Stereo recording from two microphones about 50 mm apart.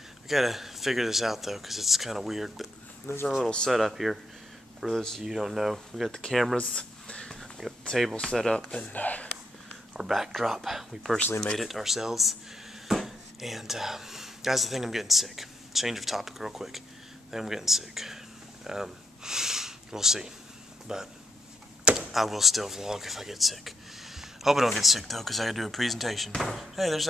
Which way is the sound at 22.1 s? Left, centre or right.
Centre.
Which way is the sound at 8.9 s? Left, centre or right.
Left.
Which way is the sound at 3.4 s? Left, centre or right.
Centre.